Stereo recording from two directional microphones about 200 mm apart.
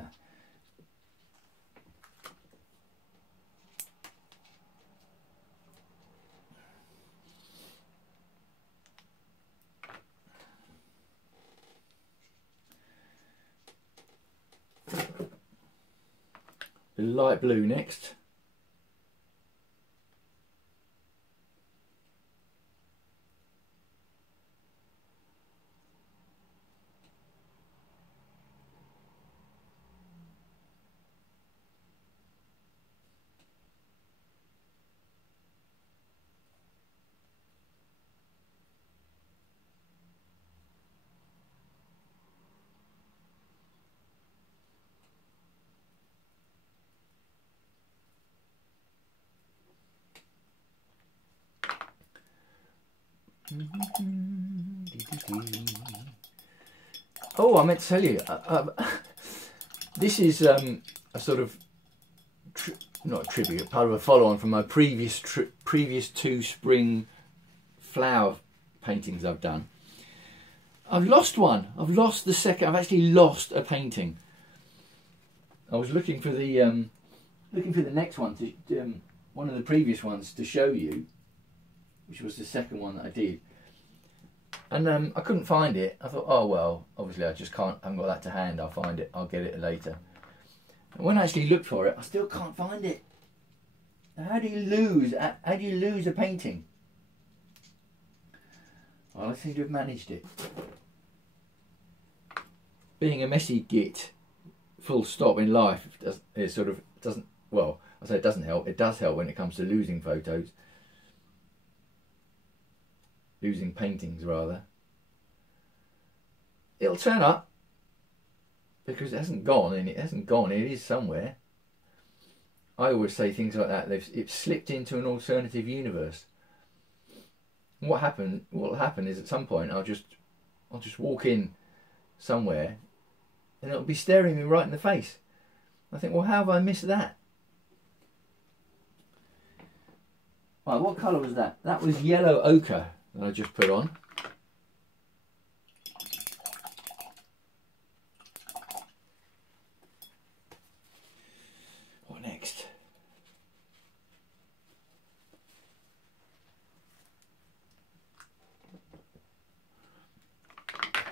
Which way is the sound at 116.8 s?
25° right (ahead or behind).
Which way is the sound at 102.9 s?
30° right (ahead or behind).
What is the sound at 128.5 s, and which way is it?
Speech, 15° right (ahead or behind).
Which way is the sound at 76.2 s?
30° right (ahead or behind).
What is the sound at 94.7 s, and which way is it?
Speech, 35° right (ahead or behind).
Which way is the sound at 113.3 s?
20° right (ahead or behind).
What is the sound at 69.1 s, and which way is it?
Speech, 30° right (ahead or behind).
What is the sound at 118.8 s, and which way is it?
Speech, 20° right (ahead or behind).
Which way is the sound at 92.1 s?
40° right (ahead or behind).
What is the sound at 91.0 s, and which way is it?
Speech, 25° right (ahead or behind).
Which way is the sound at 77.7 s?
15° right (ahead or behind).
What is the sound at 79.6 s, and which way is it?
Speech, 40° right (ahead or behind).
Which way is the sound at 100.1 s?
35° right (ahead or behind).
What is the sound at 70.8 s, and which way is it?
Speech, 30° right (ahead or behind).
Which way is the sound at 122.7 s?
20° right (ahead or behind).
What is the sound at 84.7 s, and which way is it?
Speech, 20° right (ahead or behind).